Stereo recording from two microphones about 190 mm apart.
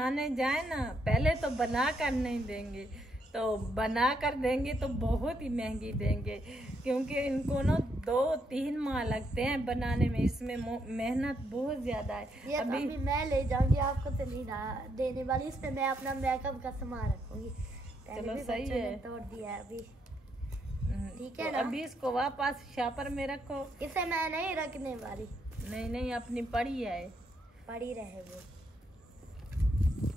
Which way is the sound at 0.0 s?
5° right (ahead or behind).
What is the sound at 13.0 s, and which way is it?
A child's voice, 15° right (ahead or behind).